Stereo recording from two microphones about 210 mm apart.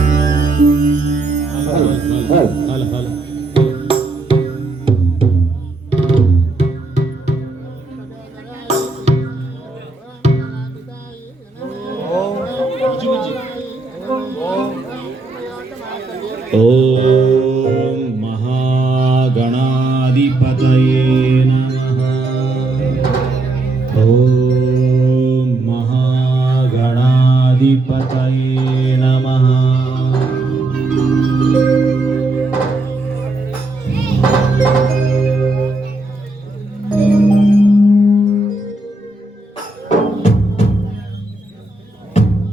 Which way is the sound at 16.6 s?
30° right (ahead or behind).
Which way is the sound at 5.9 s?
25° right (ahead or behind).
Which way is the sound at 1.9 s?
25° right (ahead or behind).